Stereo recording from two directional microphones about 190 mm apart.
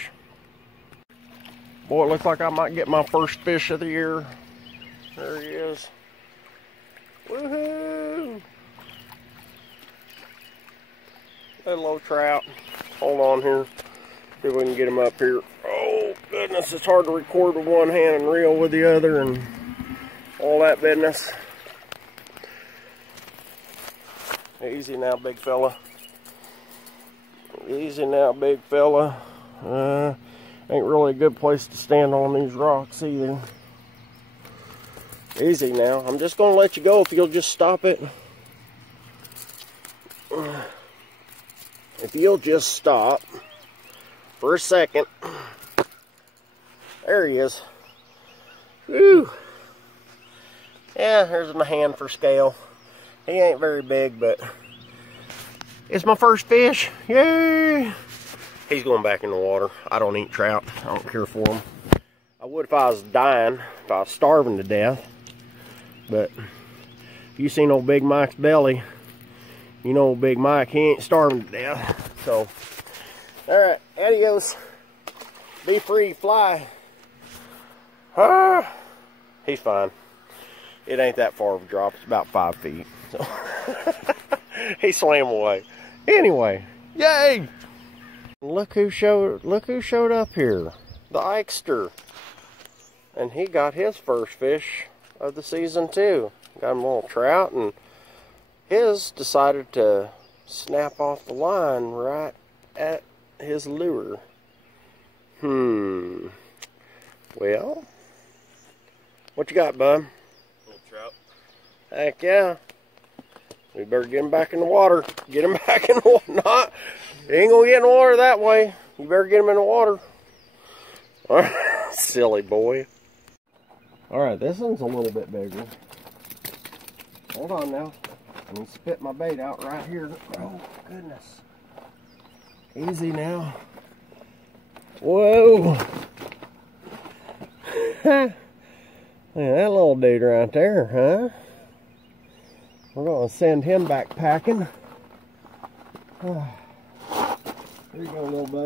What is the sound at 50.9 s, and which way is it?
Speech, centre (ahead or behind).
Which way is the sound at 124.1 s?
Centre (ahead or behind).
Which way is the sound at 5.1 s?
15° left (ahead or behind).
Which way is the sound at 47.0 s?
15° left (ahead or behind).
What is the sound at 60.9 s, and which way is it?
Speech, 10° left (ahead or behind).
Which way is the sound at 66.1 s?
5° right (ahead or behind).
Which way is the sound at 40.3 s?
15° right (ahead or behind).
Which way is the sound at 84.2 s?
10° right (ahead or behind).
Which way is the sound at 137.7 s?
10° right (ahead or behind).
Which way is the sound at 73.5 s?
30° left (ahead or behind).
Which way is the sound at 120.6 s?
10° right (ahead or behind).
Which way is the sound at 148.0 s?
25° right (ahead or behind).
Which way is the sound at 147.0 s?
20° right (ahead or behind).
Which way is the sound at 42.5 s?
20° right (ahead or behind).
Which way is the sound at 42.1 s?
25° right (ahead or behind).